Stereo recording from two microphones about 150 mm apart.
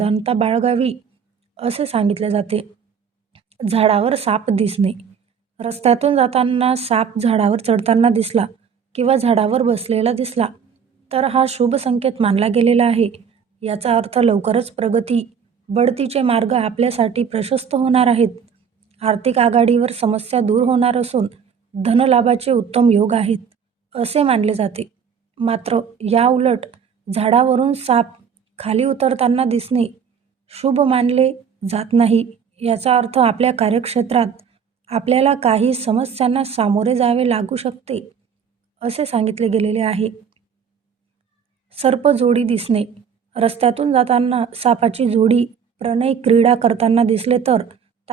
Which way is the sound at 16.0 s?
40° right (ahead or behind).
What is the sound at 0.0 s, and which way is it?
A woman's voice, 40° right (ahead or behind).